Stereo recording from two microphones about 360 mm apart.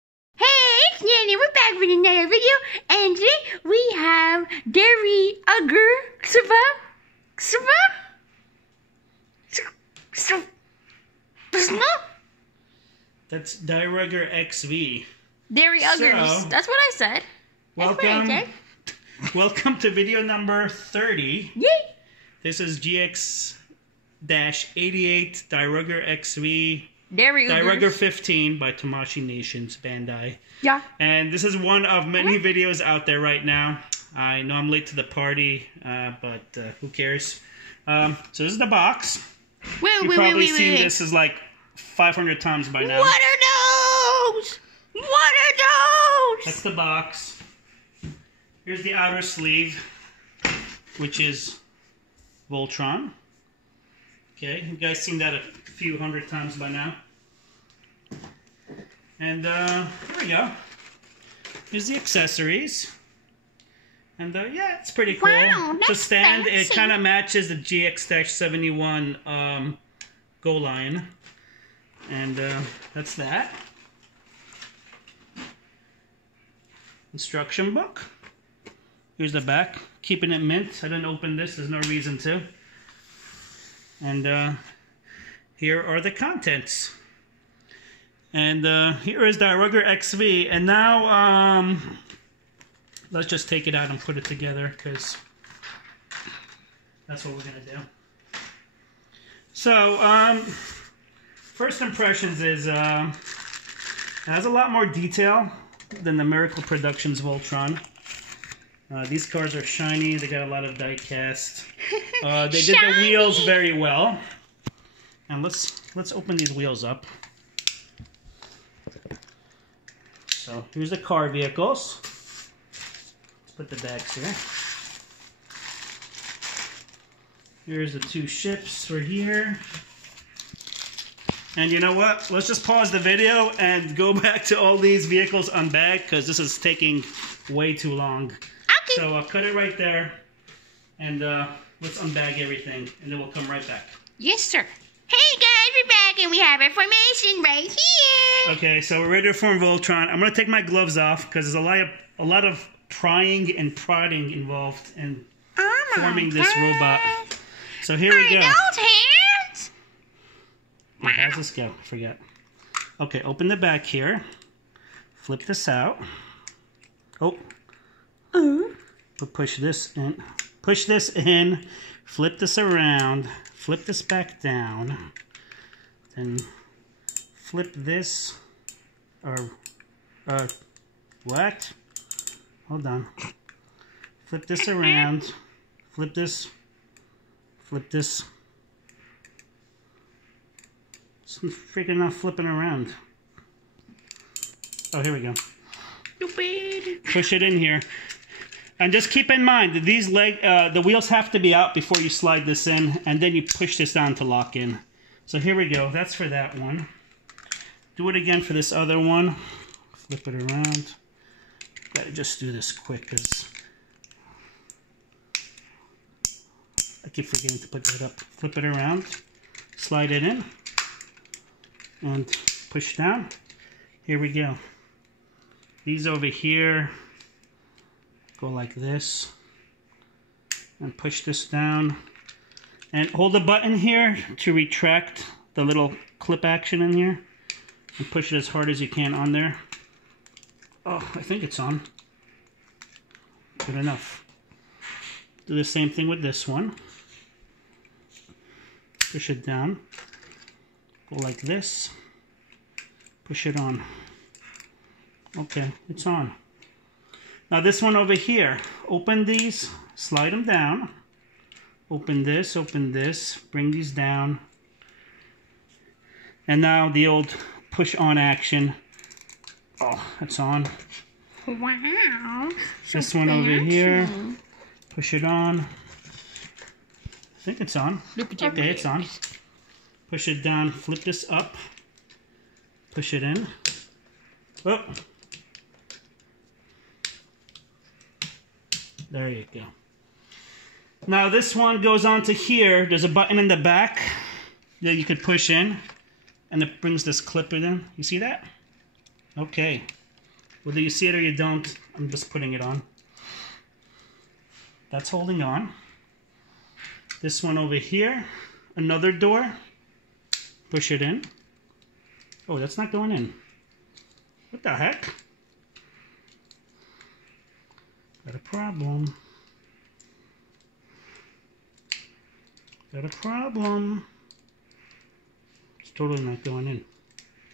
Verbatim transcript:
Hey, it's Nanny. We're back with another video, and today we have Dairy Ugger Sava Sava Sava. That's Dairy X V. Dairy Uggers. So, that's what I said. Welcome. Right, welcome to video number thirty. Yay! This is G X eighty-eight Dairy X V. Dairy Dairy fifteen by Tamashii Nations Bandai. Yeah. And this is one of many mm-hmm. videos out there right now. I know I'm late to the party, uh, but uh, who cares? Um, so this is the box. Wait, You've wait, probably wait, wait, seen wait. this is like five hundred times by now. What are those? What are those? That's the box. Here's the outer sleeve, which is Voltron. Okay, you guys seen that a few hundred times by now. And uh, here we go. Here's the accessories. And uh, yeah, it's pretty cool. Wow, that's the stand, fancy. It kind of matches the G X seventy-one um, Go Line. And uh, that's that. Instruction book. Here's the back. Keeping it mint. I didn't open this. There's no reason to. And uh, here are the contents. And uh, here is Dairy X V. And now, um, let's just take it out and put it together, because that's what we're going to do. So, um, first impressions is, uh, it has a lot more detail than the Miracle Productions Voltron. Uh, these cars are shiny. They got a lot of die cast. Uh, they did the wheels very well. And let's let's open these wheels up. So here's the car vehicles. Let's put the bags here. Here's the two ships for here. And you know what? Let's just pause the video and go back to all these vehicles unbagged, because this is taking way too long. So I'll cut it right there, and uh, let's unbag everything, and then we'll come right back. Yes, sir. Hey, guys, we're back, and we have our formation right here. Okay, so we're ready to form Voltron. I'm going to take my gloves off, because there's a lot of, a lot of prying and prodding involved in oh forming this God. robot. So here we go. Those hands? Wow. How's this go? I forget. Okay, open the back here. Flip this out. Oh. But push this in. Push this in. Flip this around. Flip this back down. Then flip this. Or, uh, what? Hold on. Flip this around. Flip this. Flip this. It's freaking not flipping around. Oh, here we go. Push it in here. And just keep in mind that these leg, uh, the wheels have to be out before you slide this in, and then you push this down to lock in. So here we go. That's for that one. Do it again for this other one. Flip it around. Gotta just do this quick because I keep forgetting to put that up. Flip it around. Slide it in. And push down. Here we go. These over here go like this. And push this down. And hold the button here to retract the little clip action in here. And push it as hard as you can on there. Oh, I think it's on. Good enough. Do the same thing with this one. Push it down. Go like this. Push it on. Okay, it's on. Now this one over here. Open these. Slide them down. Open this, open this. Bring these down. And now the old push on action. Oh, it's on. Wow. This one over here. Push it on. I think it's on. Okay, it's on. Push it down. Flip this up. Push it in. Oh. There you go. Now this one goes on to here. There's a button in the back that you could push in. And it brings this clip in. You see that? Okay. Whether you see it or you don't, I'm just putting it on. That's holding on. This one over here, another door. Push it in. Oh, that's not going in. What the heck? Got a problem. Got a problem. It's totally not going in.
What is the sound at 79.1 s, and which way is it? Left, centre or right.
Speech, right.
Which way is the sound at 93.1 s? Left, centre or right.
Right.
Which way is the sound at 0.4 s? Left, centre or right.
Centre.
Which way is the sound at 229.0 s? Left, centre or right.
Centre.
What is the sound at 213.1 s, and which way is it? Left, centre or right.
Speech, right.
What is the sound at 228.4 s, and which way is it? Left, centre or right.
Speech, right.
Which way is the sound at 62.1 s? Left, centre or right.
Right.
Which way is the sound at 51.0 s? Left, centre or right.
Centre.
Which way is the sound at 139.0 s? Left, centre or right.
Right.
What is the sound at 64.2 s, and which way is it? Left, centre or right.
Speech, right.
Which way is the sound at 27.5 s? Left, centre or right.
Right.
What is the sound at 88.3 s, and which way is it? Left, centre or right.
Speech, right.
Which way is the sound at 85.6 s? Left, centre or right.
Right.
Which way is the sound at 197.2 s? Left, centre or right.
Right.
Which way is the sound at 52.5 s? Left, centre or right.
Right.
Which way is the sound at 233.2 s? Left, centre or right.
Right.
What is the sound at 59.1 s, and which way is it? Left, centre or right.
Speech, right.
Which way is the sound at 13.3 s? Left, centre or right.
Right.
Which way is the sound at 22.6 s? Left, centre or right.
Right.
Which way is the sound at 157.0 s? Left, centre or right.
Centre.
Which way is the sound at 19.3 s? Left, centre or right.
Right.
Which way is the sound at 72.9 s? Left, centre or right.
Right.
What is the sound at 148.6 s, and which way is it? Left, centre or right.
Speech, right.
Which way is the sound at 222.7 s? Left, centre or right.
Centre.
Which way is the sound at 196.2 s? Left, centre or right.
Centre.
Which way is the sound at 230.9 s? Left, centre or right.
Centre.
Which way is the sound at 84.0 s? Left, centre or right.
Right.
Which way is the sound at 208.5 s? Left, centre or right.
Right.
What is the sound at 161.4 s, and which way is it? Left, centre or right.
Speech, right.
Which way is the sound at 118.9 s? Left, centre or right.
Left.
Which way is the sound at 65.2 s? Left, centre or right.
Centre.